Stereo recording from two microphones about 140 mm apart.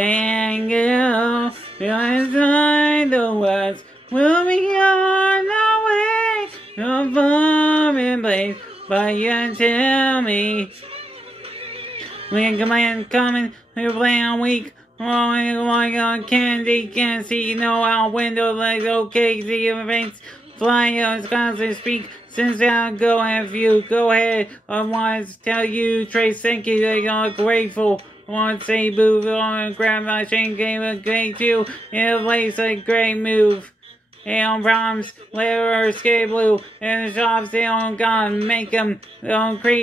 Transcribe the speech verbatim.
And girl, inside the west will be on the way of forming place. But you tell me, we can command coming, we're playing weak. Oh, like on candy, can't see no out window legs, okay, see your face. Fly your constantly speak. Since I go if you go ahead, I want to tell you, Trace, thank you, they are grateful. I want to say, move on, grab my chain game, a great too, in a place a great move. They on problems, liver, sky blue, and the shops they on gone, make them, they on creep.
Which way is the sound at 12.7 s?
5° left (ahead or behind).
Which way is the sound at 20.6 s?
5° left (ahead or behind).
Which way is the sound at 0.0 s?
10° left (ahead or behind).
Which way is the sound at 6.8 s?
10° left (ahead or behind).